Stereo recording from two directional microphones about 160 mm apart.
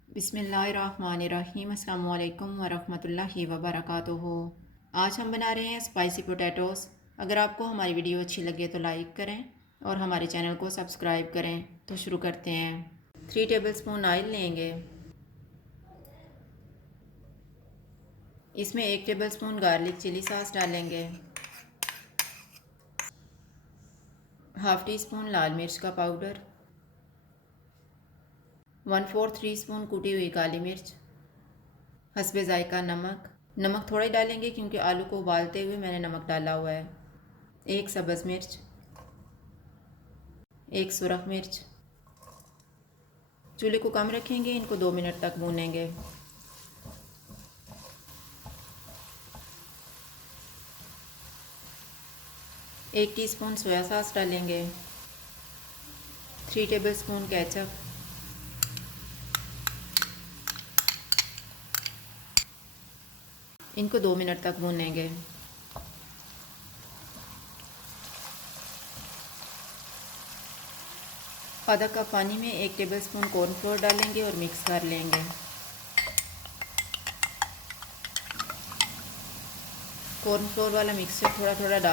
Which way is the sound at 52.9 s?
60° left (ahead or behind).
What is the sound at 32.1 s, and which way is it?
Speech, 65° left (ahead or behind).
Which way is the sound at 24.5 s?
65° left (ahead or behind).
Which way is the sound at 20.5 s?
65° left (ahead or behind).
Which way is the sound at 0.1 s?
60° left (ahead or behind).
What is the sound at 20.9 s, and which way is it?
Cutlery, 60° left (ahead or behind).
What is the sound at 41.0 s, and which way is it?
Speech, 60° left (ahead or behind).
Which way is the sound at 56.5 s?
60° left (ahead or behind).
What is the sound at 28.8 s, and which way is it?
Speech, 60° left (ahead or behind).